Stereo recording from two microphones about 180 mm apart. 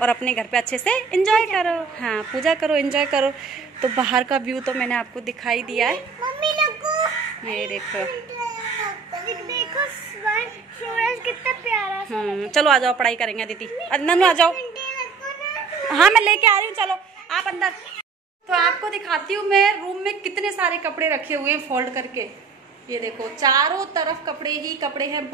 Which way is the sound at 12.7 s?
Centre (ahead or behind).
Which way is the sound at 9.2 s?
20° right (ahead or behind).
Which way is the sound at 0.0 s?
10° left (ahead or behind).